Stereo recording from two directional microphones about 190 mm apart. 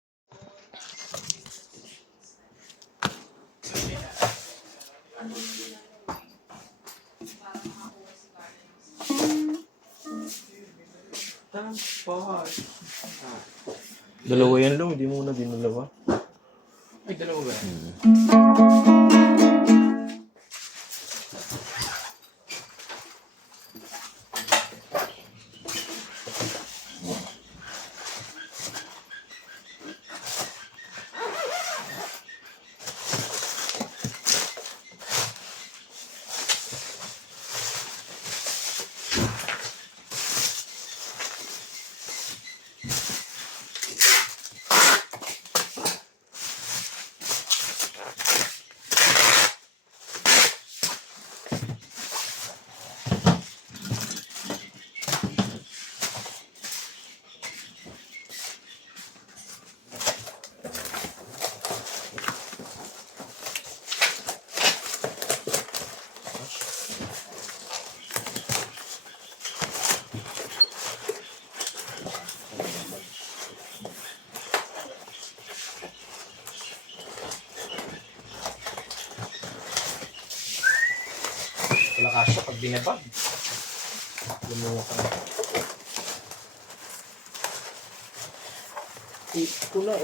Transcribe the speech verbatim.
Dalawa yan lang, hindi mo na dinalawa. Ay, dalawa ba? Hmm. Lakas siya pag binabag. Lumuha ka na. Eh, ito na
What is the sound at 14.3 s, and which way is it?
Speech, 10° right (ahead or behind).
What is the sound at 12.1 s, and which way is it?
Speech, 35° right (ahead or behind).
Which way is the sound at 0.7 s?
20° right (ahead or behind).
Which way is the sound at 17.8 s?
10° right (ahead or behind).